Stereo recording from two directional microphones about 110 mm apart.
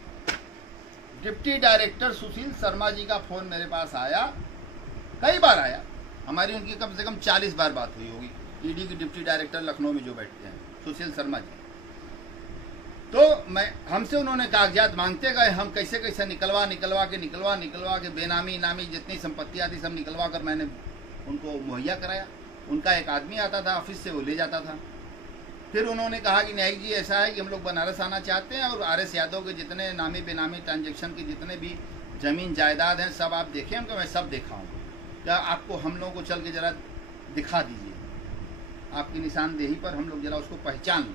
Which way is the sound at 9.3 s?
15° right (ahead or behind).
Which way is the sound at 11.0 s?
35° right (ahead or behind).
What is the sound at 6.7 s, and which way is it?
A man's voice, 20° right (ahead or behind).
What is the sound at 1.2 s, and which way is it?
A man's voice, 40° right (ahead or behind).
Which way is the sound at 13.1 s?
40° right (ahead or behind).